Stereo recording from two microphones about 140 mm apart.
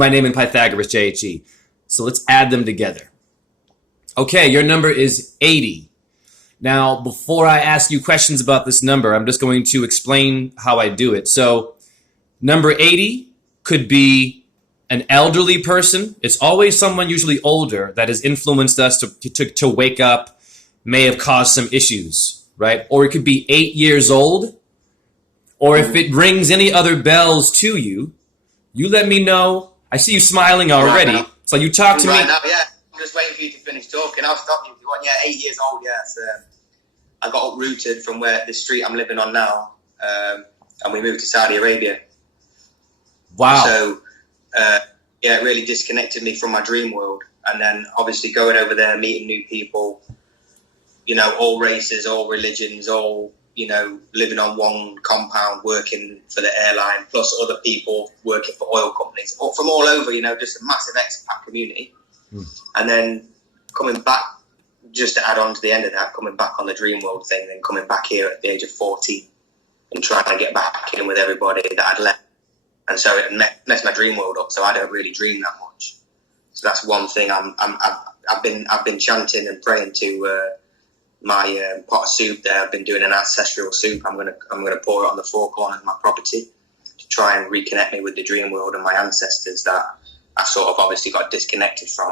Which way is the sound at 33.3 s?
35° right (ahead or behind).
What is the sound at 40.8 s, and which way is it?
A man's voice, 35° right (ahead or behind).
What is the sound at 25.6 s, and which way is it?
A man's voice, 10° left (ahead or behind).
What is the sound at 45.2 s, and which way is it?
A man's voice, 35° right (ahead or behind).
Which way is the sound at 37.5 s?
35° right (ahead or behind).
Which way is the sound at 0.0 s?
15° left (ahead or behind).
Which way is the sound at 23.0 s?
10° left (ahead or behind).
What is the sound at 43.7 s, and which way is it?
A man's voice, 35° right (ahead or behind).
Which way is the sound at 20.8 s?
5° left (ahead or behind).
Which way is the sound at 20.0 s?
Centre (ahead or behind).